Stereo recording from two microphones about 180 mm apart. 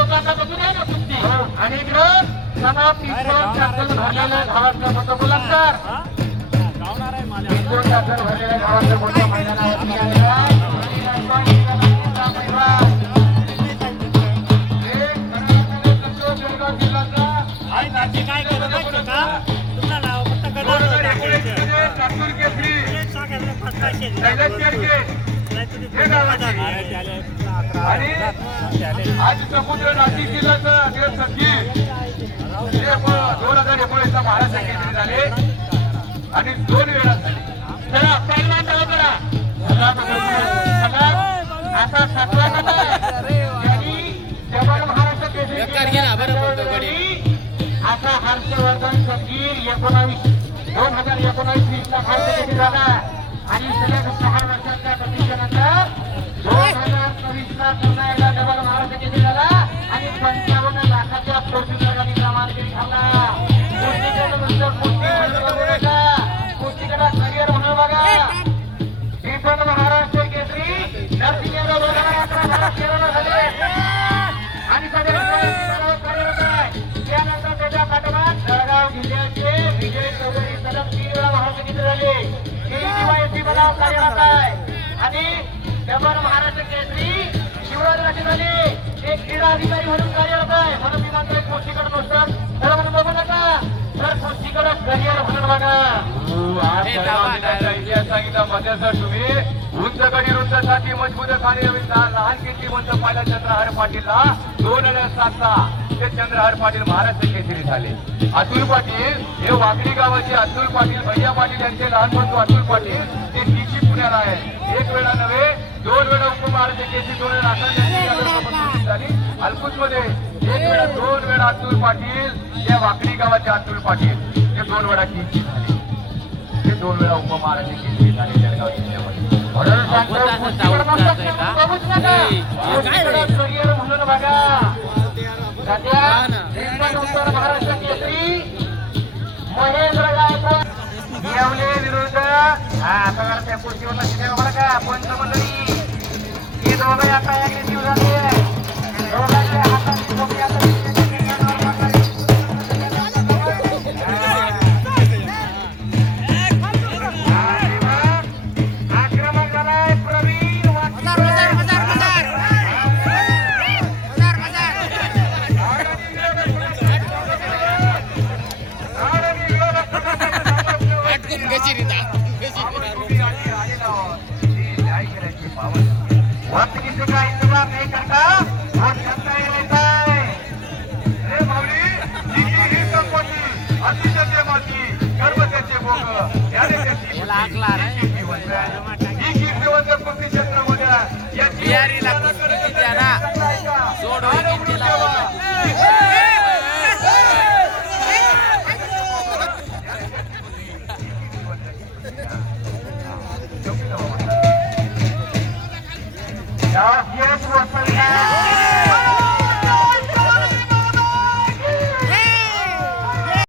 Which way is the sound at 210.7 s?
45° right (ahead or behind).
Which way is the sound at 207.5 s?
20° right (ahead or behind).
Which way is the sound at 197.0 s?
65° right (ahead or behind).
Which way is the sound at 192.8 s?
20° left (ahead or behind).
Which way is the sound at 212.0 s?
40° right (ahead or behind).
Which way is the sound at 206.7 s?
30° right (ahead or behind).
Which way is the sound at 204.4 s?
75° right (ahead or behind).